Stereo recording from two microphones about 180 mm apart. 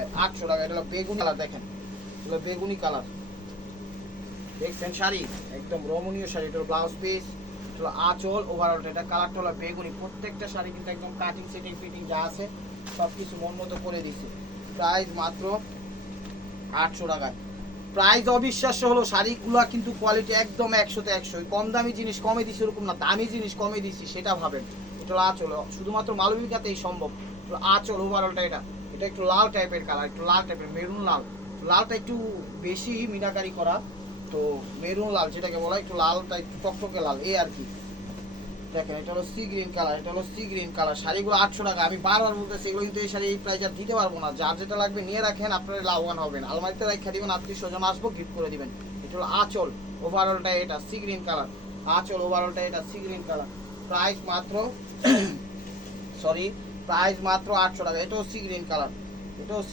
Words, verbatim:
আটশো টাকা। এটা হলো বেগুনি কালার, দেখেন এগুলো বেগুনি কালার, দেখছেন শাড়ি একদম রমণীয় শাড়ি। এটা ব্লাউজ পিস, এটা আঁচল, ওভারঅল এটা কালারটা হলো বেগুনি। প্রত্যেকটা শাড়ি কিন্তু একদম কাটিং সেটিং ফিটিং যা আছে সব কিছু মন মতো করে দিচ্ছে। প্রাইস মাত্র আটশো টাকায়। প্রাইস অবিশ্বাস্য হলো, শাড়িগুলো কিন্তু কোয়ালিটি একদম একশোতে একশো। কম দামি জিনিস কমে দিচ্ছি এরকম না, দামি জিনিস কমে দিচ্ছি সেটা ভাবেন। এটা হলো আঁচল, শুধুমাত্র মালবিকাতেই সম্ভব। আঁচল ওভারঅলটা এটা এটা একটু লাল টাইপের কালার, একটু লাল টাইপের মেরুন লাল, লালটা একটু বেশি মিনাকারি করা, তো মেরুন লাল যেটাকে বলা, একটু লালটা একটু টকটকে লাল এই আর কি। দেখেন এটা হলো সি গ্রিন কালার, এটা হলো সি গ্রিন কালার। শাড়িগুলো আটশো টাকা। আমি বারবার বলতেছি এগুলো কিন্তু এই শাড়ি এই প্রাইস আর দিতে পারবো না। যার যেটা লাগবে নিয়ে রাখেন, আপনারা লাভবান হবেন। আলমারিতে রেখে দিবেন, আত্মীয় স্বজন আসবো গিফট করে দিবেন। এটা হলো আঁচল, ওভারঅলটা এটা সি গ্রিন কালার, আঁচল ওভারঅলটা এটা সি গ্রিন কালার। প্রাইস মাত্র সরি প্রাইস মাত্র আটশো টাকা। এটাও সি গ্রিন কালার, এটাও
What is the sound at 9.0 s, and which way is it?
Speech, 45° right (ahead or behind).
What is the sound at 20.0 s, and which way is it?
A woman's voice, 20° right (ahead or behind).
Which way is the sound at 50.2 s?
30° right (ahead or behind).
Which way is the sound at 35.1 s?
25° right (ahead or behind).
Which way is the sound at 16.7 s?
20° right (ahead or behind).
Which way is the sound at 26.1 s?
30° right (ahead or behind).